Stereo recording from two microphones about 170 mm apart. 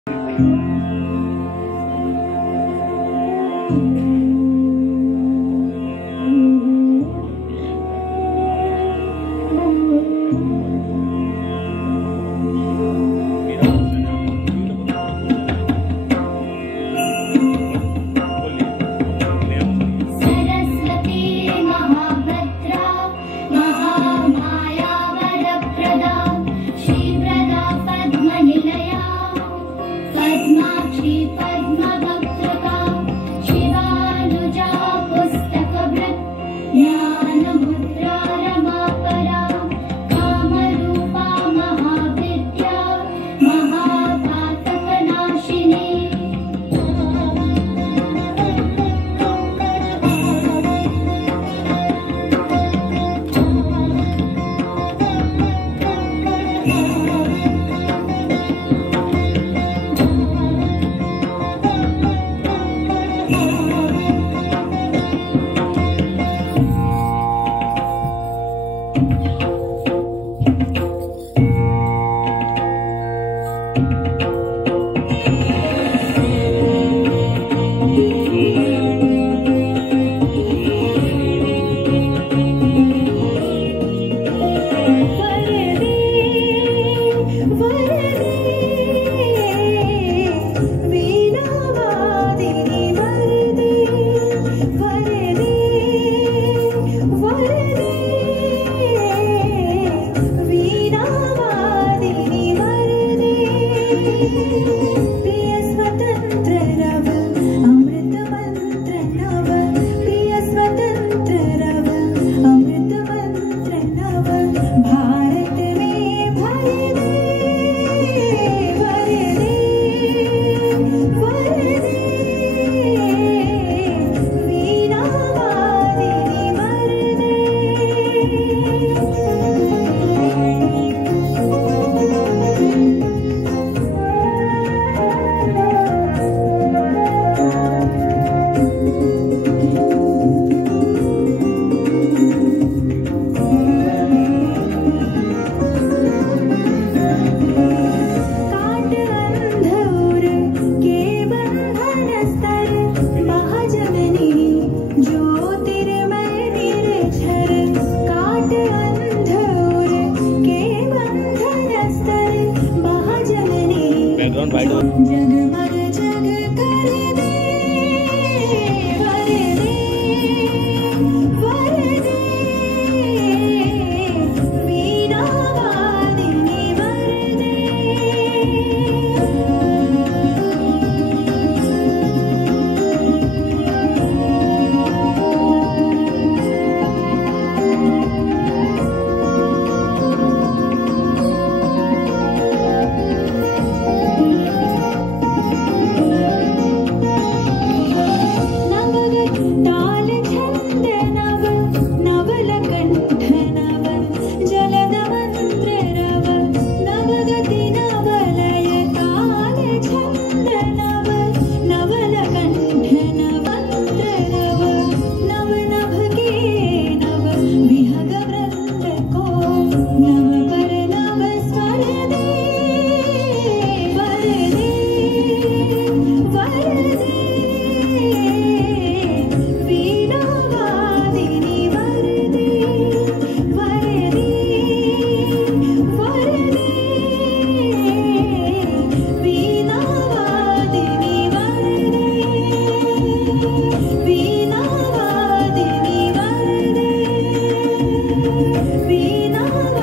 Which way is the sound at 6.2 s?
40° left (ahead or behind).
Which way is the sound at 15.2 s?
40° left (ahead or behind).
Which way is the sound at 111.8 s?
45° left (ahead or behind).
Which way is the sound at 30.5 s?
45° left (ahead or behind).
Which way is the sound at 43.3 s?
45° left (ahead or behind).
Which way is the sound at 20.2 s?
40° left (ahead or behind).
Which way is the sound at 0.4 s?
40° left (ahead or behind).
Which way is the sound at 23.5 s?
45° left (ahead or behind).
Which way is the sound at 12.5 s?
40° left (ahead or behind).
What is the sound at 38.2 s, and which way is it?
Music, 45° left (ahead or behind).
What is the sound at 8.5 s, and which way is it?
Music, 40° left (ahead or behind).